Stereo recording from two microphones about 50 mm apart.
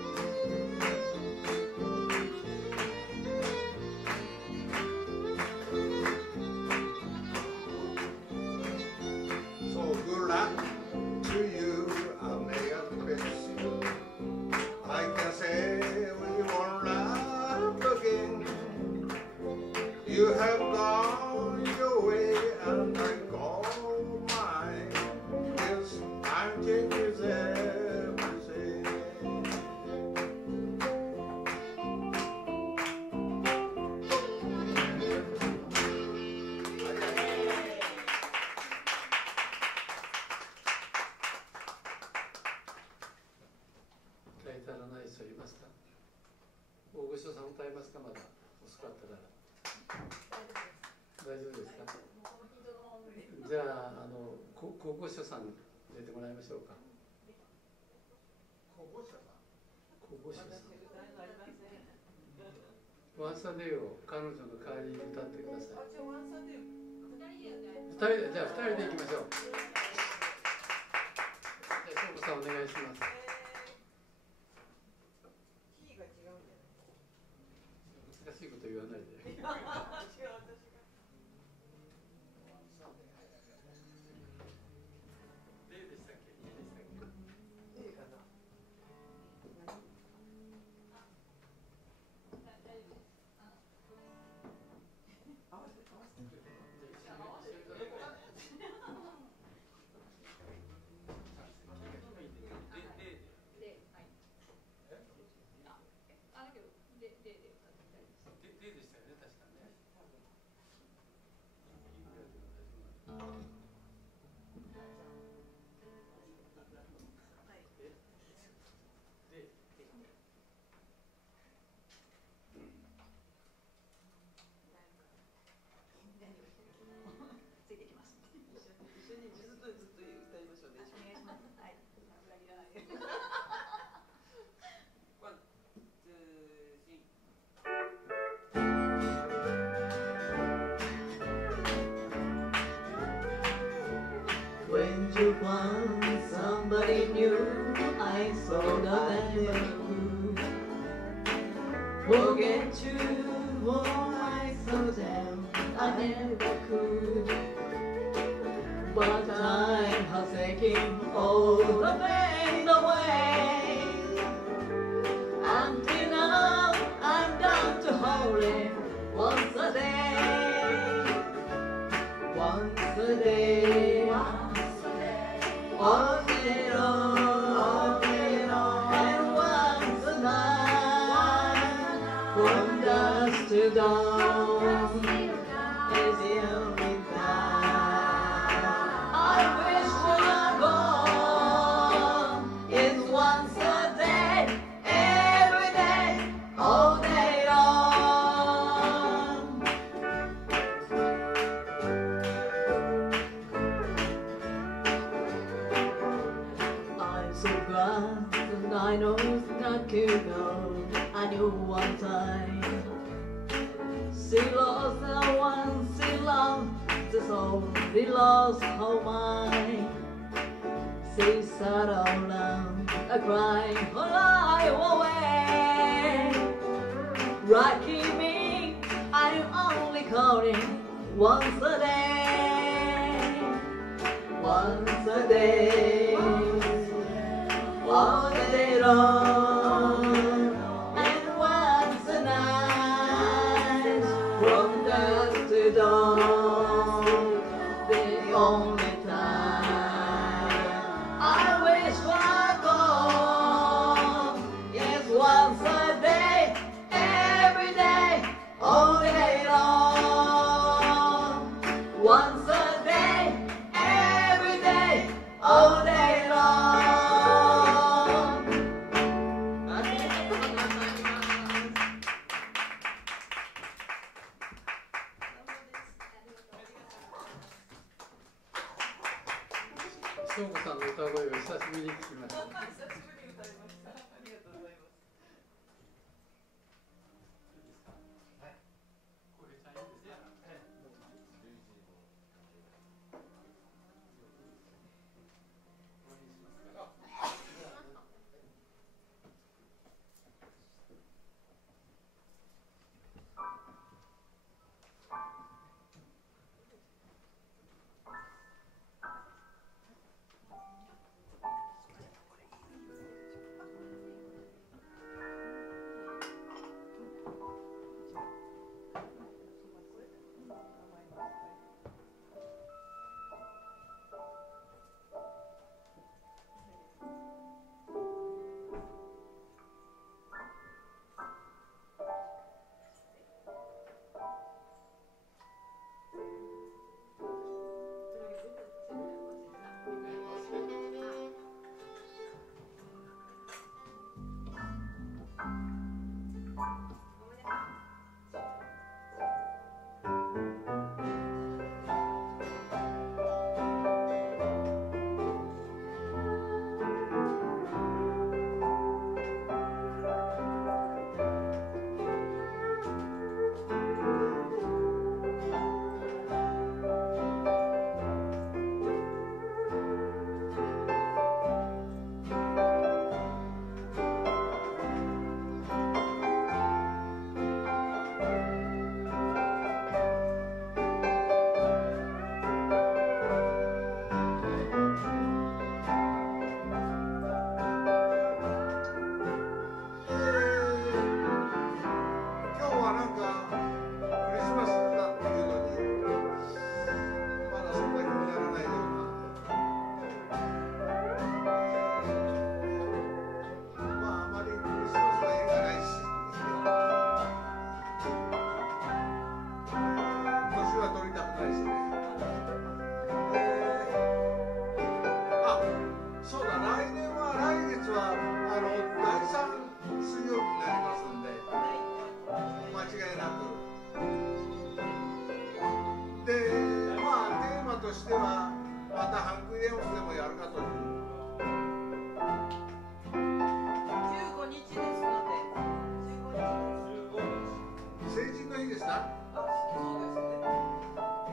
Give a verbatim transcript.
So good luck to you, a Merry Christmas. I can say when you want love again, you have gone your way and I go mine. Yes, I'm taking everything.歌い足らない人いますか？大御所さん歌いますか？まだ遅かったら。大丈夫ですか？じゃあ、あの大御所さん出てもらいましょうか。大御所さん。大御所さん。ワンサデーを彼女の代わりに歌ってください。二人で、じゃあ二人で行きましょう。じゃあ、翔子さんお願いします。難しいこと言わないで。When you want somebody new, I saw that you forget you, oh I saw them, I never could. But time has taken all the pain away. Until now, I'm down to hold it once a day, once a day. On and on, on and on, and once a night, from dusk to dawn, is the only time. I wish you were gone. It's once a day, every day, all day long. So glad that I know that you know I knew one time. She lost the one she loved, the soul she lost her mind. She sat alone, I cried her life away. Lucky me, I'm only calling Once a day, once a day, all the day long, and once a night, from dusk to dawn, the only time I wish for God is once a day, every day, all the day long. Once a day, every day, all day long.翔子さんの歌声を久しぶりに聞きました。久しぶりに歌いました。ありがとうございます。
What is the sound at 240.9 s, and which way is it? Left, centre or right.
Music, centre.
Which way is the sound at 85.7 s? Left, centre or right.
Centre.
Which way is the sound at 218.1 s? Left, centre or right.
Centre.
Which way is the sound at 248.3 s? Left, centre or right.
Centre.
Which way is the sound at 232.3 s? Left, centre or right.
Centre.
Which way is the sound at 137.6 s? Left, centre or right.
Centre.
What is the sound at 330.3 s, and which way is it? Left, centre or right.
Music, centre.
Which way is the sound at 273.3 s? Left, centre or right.
Right.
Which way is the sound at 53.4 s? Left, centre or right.
Centre.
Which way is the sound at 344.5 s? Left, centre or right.
Centre.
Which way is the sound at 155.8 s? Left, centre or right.
Centre.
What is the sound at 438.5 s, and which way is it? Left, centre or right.
Music, centre.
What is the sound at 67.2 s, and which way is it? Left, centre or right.
Speech, centre.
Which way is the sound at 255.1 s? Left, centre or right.
Centre.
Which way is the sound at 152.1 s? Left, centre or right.
Centre.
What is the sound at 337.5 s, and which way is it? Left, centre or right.
Music, centre.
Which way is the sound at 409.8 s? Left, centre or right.
Centre.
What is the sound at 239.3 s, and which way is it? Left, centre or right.
Chant, centre.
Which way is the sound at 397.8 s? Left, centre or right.
Centre.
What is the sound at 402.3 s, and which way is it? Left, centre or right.
Music, centre.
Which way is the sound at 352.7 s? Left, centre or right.
Centre.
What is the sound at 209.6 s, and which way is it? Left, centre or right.
Music, centre.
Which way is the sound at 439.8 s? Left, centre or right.
Centre.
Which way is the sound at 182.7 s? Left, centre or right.
Centre.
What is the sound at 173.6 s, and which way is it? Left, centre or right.
Music, centre.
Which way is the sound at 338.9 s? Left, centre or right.
Centre.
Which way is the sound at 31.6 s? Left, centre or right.
Centre.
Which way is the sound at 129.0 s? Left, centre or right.
Centre.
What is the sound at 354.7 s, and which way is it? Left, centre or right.
Music, centre.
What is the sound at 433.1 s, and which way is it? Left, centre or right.
Music, centre.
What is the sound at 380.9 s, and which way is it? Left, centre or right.
Music, centre.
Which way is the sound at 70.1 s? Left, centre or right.
Centre.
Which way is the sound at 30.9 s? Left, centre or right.
Centre.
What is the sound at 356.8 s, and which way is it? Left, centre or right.
Keyboard, centre.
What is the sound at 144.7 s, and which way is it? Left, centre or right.
Music, centre.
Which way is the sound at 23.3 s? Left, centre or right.
Centre.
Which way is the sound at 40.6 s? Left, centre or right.
Centre.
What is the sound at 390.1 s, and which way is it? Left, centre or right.
Music, centre.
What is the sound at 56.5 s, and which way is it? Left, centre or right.
A man's voice, centre.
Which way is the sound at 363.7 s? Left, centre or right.
Centre.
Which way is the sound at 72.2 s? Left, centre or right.
Centre.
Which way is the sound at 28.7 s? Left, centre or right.
Centre.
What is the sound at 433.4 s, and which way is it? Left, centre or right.
Music, centre.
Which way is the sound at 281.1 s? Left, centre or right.
Centre.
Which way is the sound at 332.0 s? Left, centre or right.
Centre.